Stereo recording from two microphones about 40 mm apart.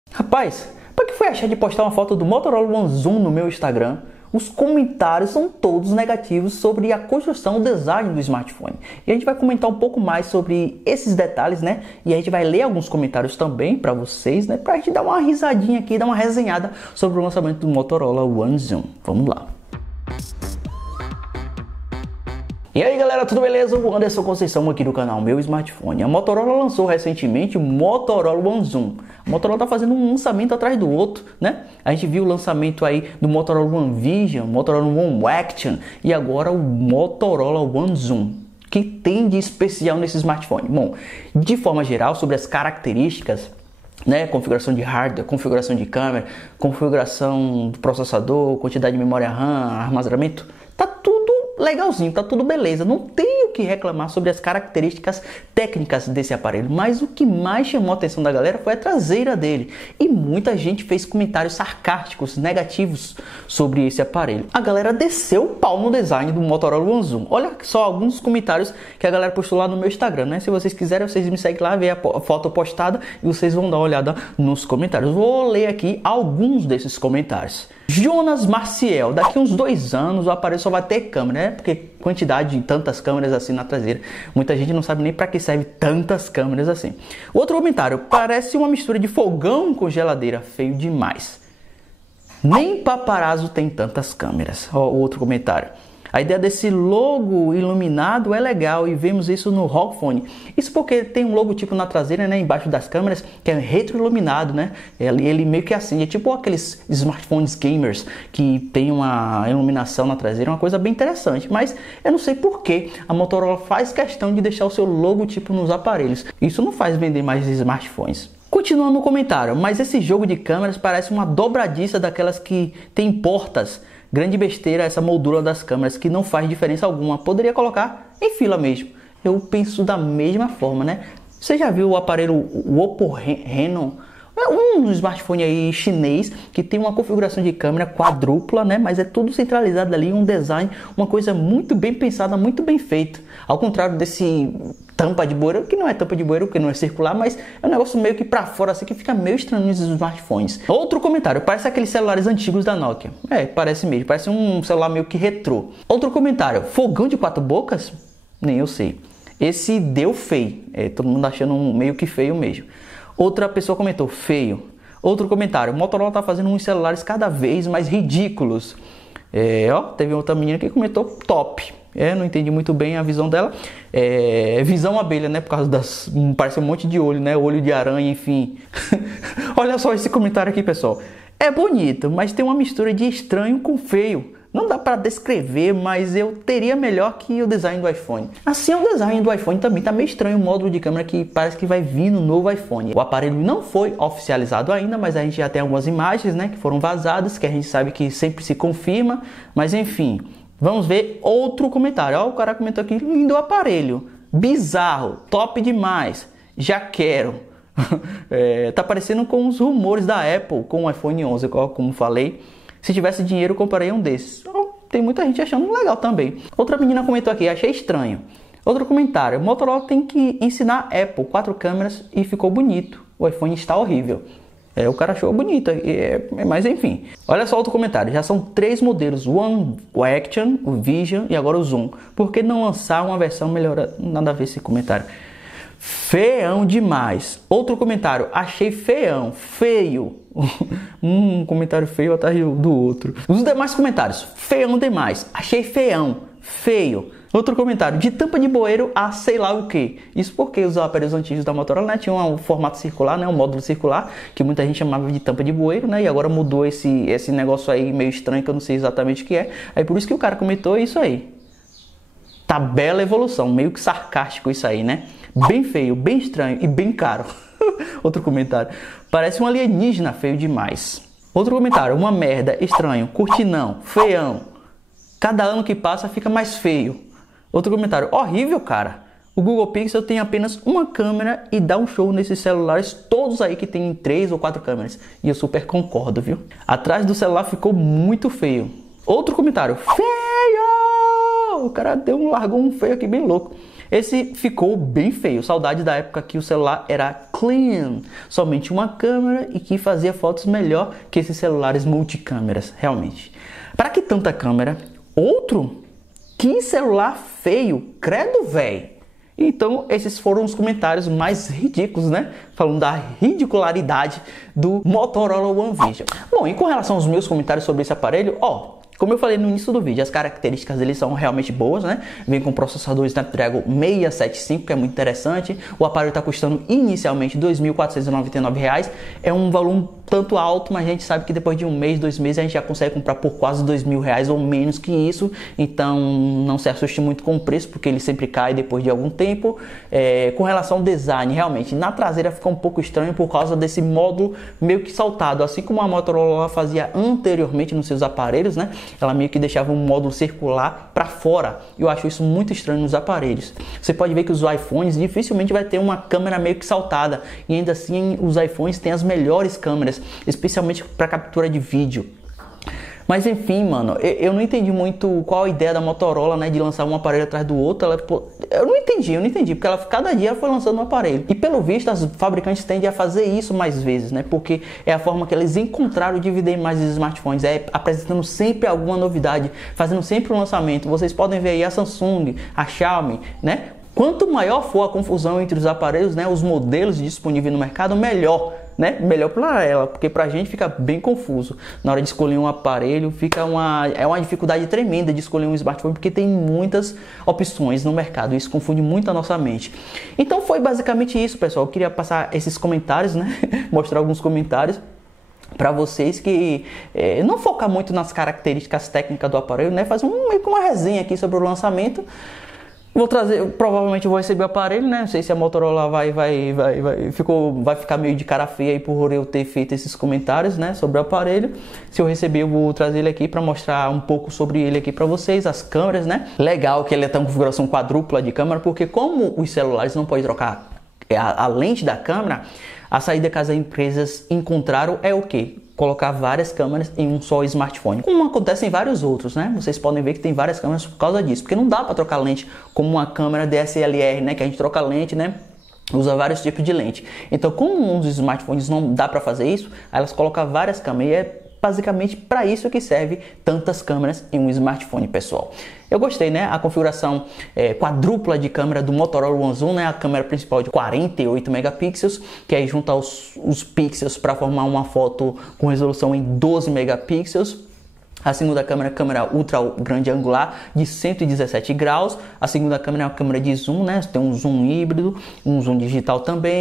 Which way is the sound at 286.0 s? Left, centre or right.
Centre.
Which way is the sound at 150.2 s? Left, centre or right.
Centre.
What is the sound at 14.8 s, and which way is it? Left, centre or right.
A woman's voice, centre.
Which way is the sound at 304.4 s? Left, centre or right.
Centre.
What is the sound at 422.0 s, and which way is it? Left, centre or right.
A man's voice, centre.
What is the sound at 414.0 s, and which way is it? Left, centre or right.
A man's voice, right.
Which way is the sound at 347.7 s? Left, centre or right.
Centre.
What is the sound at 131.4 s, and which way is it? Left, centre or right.
Speech, centre.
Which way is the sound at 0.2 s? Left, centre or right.
Left.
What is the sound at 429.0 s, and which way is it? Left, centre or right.
Speech, centre.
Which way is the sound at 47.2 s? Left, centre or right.
Centre.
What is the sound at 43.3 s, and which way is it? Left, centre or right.
Speech, centre.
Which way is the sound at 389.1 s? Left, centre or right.
Left.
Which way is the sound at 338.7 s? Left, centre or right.
Centre.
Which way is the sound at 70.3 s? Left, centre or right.
Left.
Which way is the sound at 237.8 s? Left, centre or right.
Centre.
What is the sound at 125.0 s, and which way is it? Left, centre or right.
Speech, centre.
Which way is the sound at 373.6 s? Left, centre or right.
Centre.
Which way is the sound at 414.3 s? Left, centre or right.
Right.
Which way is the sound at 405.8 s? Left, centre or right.
Centre.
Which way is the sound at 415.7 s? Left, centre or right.
Centre.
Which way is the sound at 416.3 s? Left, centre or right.
Centre.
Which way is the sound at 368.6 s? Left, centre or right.
Centre.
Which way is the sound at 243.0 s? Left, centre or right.
Centre.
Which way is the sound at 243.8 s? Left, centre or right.
Centre.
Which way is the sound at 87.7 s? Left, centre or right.
Centre.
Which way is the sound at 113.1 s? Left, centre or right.
Centre.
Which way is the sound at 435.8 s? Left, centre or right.
Centre.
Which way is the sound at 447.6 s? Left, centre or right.
Centre.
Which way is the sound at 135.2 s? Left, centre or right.
Centre.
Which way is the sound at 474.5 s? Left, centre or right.
Centre.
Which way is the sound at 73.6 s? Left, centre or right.
Centre.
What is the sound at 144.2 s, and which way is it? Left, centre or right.
Speech, centre.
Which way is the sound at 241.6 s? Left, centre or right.
Centre.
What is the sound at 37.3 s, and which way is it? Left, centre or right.
Speech, centre.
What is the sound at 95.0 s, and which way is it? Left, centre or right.
Speech, centre.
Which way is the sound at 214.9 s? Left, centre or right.
Centre.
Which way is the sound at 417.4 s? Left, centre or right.
Centre.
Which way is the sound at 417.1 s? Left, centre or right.
Centre.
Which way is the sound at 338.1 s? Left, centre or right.
Right.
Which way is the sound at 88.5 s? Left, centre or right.
Centre.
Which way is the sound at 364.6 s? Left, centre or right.
Centre.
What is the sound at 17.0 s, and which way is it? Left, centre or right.
A woman's voice, centre.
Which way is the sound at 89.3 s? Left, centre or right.
Centre.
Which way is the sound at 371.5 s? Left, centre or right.
Centre.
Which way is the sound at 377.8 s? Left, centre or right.
Centre.